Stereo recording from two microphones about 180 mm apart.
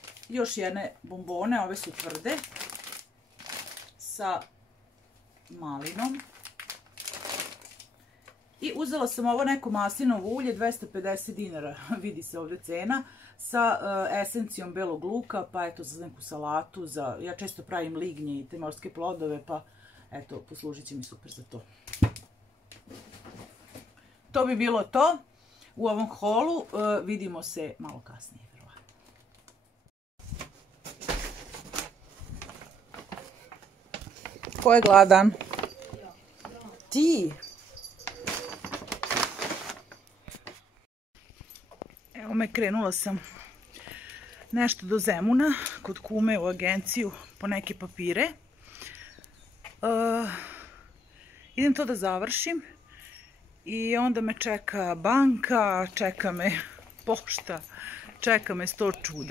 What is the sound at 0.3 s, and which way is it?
Speech, 5° right (ahead or behind).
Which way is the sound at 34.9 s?
Centre (ahead or behind).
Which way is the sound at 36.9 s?
20° right (ahead or behind).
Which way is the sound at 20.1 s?
10° right (ahead or behind).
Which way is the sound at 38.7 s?
Centre (ahead or behind).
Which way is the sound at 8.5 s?
Centre (ahead or behind).